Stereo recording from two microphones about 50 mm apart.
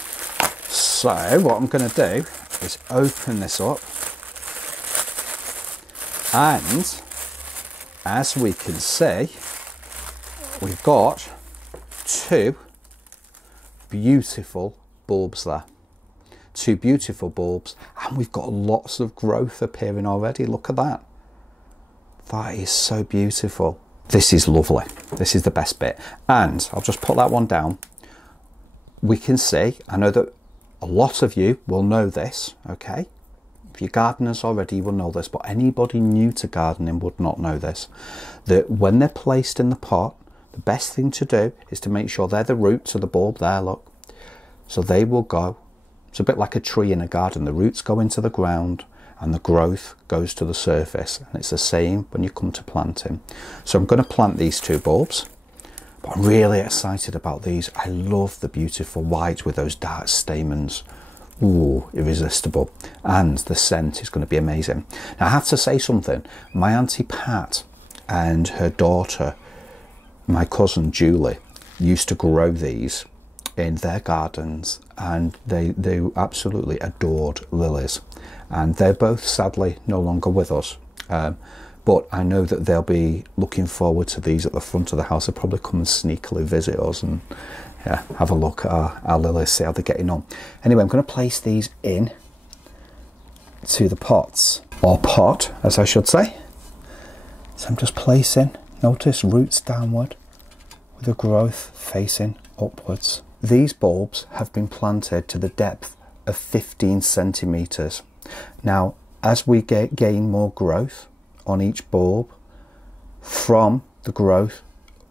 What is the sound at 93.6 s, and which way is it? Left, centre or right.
Speech, left.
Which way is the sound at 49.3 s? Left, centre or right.
Centre.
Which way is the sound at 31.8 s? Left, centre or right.
Centre.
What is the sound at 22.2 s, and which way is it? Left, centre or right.
Speech, centre.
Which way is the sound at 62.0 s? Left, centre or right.
Centre.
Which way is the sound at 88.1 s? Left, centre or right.
Left.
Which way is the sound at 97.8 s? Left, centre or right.
Centre.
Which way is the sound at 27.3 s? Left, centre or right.
Centre.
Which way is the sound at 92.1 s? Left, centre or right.
Left.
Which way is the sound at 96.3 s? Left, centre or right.
Centre.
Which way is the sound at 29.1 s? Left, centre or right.
Centre.